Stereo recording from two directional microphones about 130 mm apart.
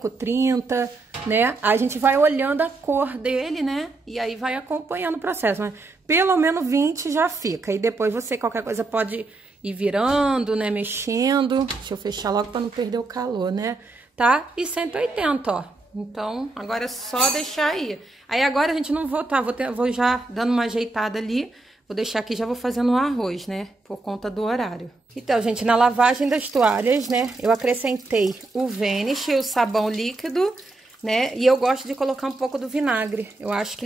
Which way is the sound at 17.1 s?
Centre (ahead or behind).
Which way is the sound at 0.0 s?
20° right (ahead or behind).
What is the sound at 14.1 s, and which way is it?
A woman's voice, 10° right (ahead or behind).